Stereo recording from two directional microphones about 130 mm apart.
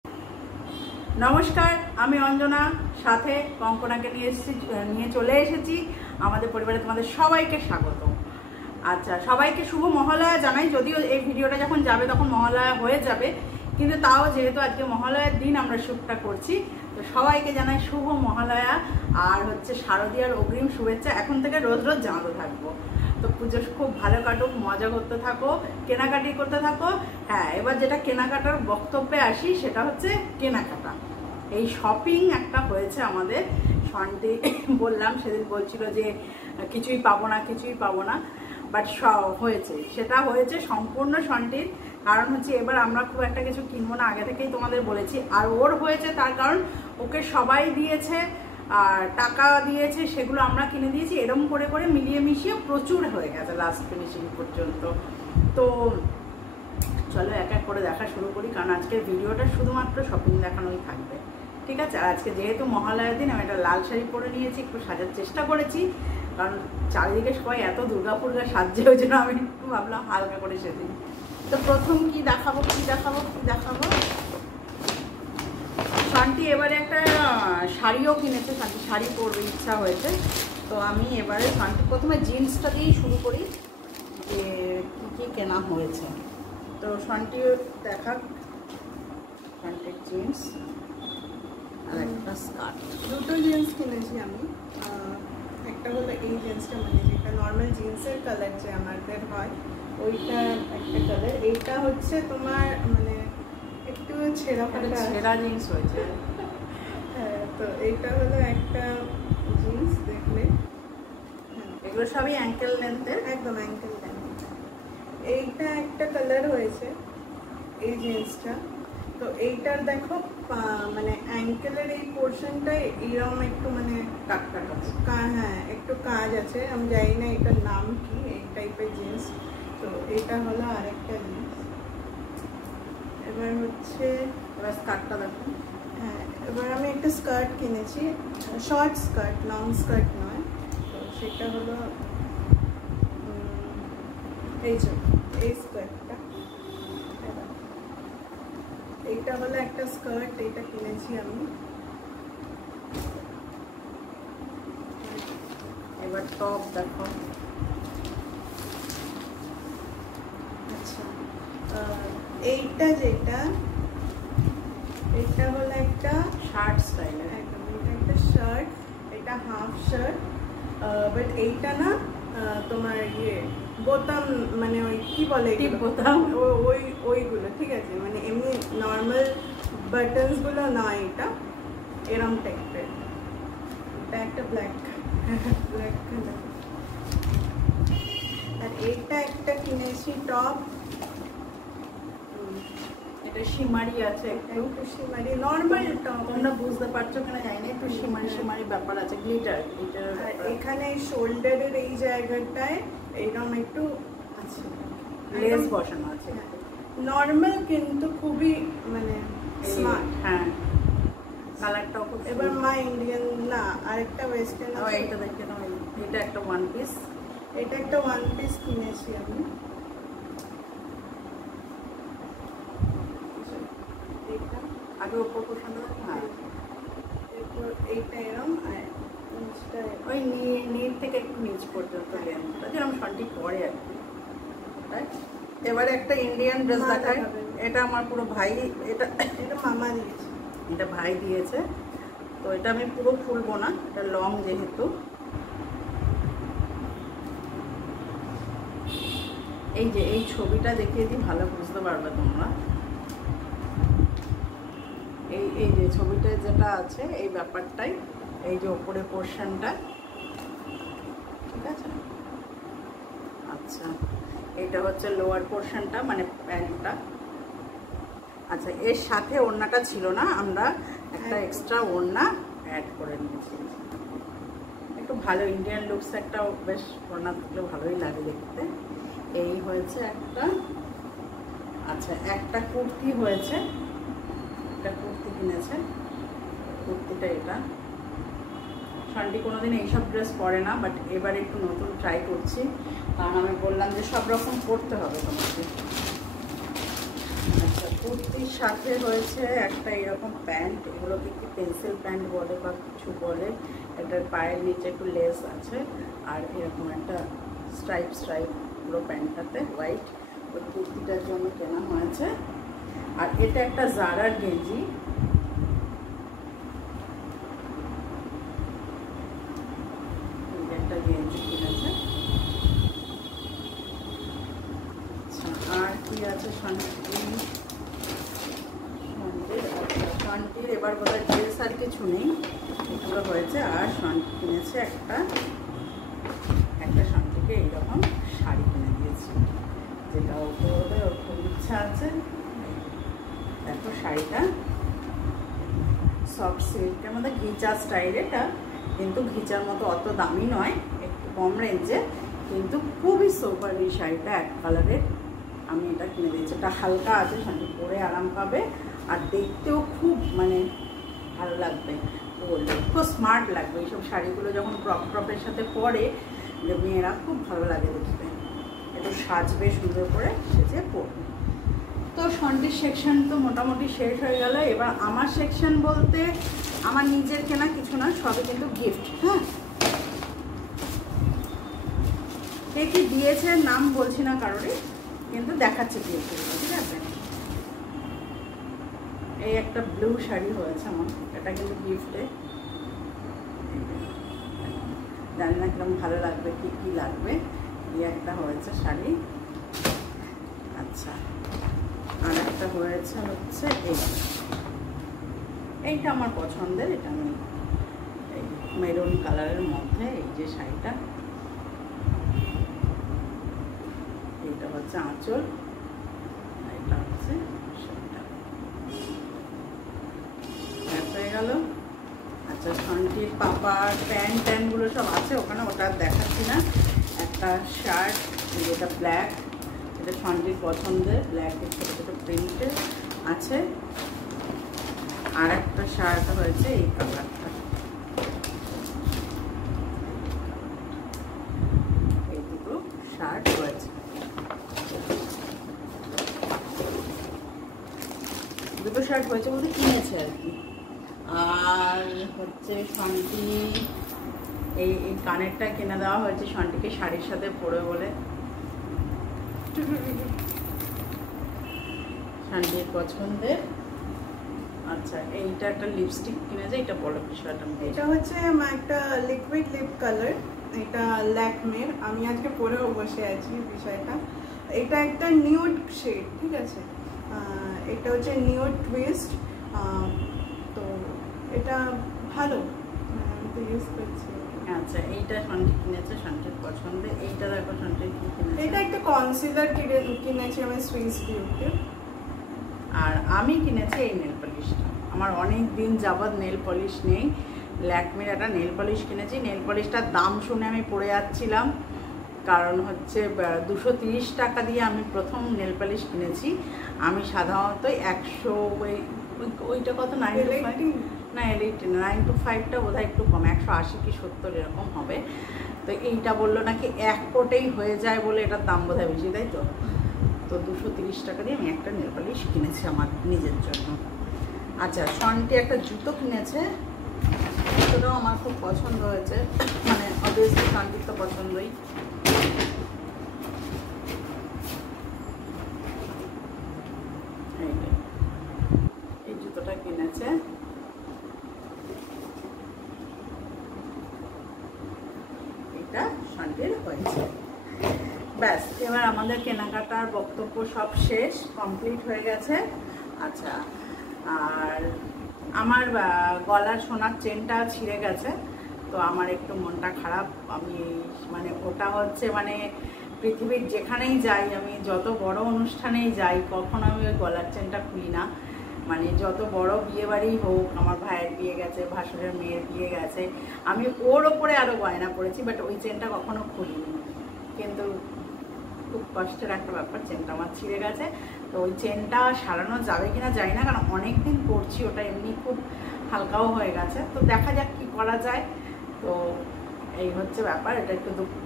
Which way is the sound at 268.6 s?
20° left (ahead or behind).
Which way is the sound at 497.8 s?
5° left (ahead or behind).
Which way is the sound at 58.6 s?
10° left (ahead or behind).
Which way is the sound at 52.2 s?
15° left (ahead or behind).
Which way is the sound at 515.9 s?
5° left (ahead or behind).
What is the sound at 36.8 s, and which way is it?
A woman's voice, 15° left (ahead or behind).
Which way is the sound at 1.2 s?
15° left (ahead or behind).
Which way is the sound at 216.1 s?
15° left (ahead or behind).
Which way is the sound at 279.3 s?
25° left (ahead or behind).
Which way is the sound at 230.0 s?
20° left (ahead or behind).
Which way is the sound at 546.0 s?
20° left (ahead or behind).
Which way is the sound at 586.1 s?
10° left (ahead or behind).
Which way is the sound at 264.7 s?
20° left (ahead or behind).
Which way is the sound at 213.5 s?
20° right (ahead or behind).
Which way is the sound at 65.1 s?
10° left (ahead or behind).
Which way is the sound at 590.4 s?
10° left (ahead or behind).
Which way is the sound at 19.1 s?
15° left (ahead or behind).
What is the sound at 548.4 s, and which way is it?
A woman's voice, 15° left (ahead or behind).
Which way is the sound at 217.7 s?
30° right (ahead or behind).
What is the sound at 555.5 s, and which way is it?
A woman's voice, 10° left (ahead or behind).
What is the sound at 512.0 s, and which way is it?
A woman's voice, 5° left (ahead or behind).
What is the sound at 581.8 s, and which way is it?
A woman's voice, 10° left (ahead or behind).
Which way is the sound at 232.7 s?
15° left (ahead or behind).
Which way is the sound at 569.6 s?
10° left (ahead or behind).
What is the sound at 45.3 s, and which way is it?
A woman's voice, 15° left (ahead or behind).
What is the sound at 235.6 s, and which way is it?
A woman's voice, 25° left (ahead or behind).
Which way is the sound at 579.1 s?
10° left (ahead or behind).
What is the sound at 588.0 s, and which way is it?
A woman's voice, 10° left (ahead or behind).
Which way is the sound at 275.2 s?
10° left (ahead or behind).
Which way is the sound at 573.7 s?
10° left (ahead or behind).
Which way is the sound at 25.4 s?
15° left (ahead or behind).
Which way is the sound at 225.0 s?
25° left (ahead or behind).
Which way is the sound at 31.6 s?
15° left (ahead or behind).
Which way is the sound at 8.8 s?
15° left (ahead or behind).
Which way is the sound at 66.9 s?
10° left (ahead or behind).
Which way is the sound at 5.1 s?
15° left (ahead or behind).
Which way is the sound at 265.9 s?
10° left (ahead or behind).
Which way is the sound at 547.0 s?
75° left (ahead or behind).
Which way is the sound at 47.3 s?
15° left (ahead or behind).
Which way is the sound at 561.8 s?
10° left (ahead or behind).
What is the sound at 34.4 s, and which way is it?
A woman's voice, 15° left (ahead or behind).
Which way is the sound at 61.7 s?
15° left (ahead or behind).